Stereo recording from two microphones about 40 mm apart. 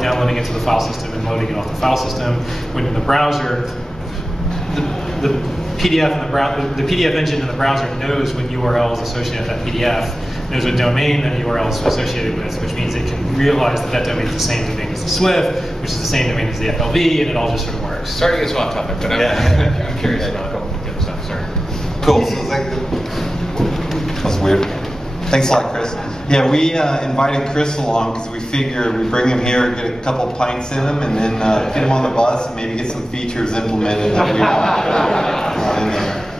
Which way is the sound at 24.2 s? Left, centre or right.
Centre.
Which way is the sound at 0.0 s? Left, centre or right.
Centre.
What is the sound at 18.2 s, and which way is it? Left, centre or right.
A man's voice, centre.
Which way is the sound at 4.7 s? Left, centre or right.
Centre.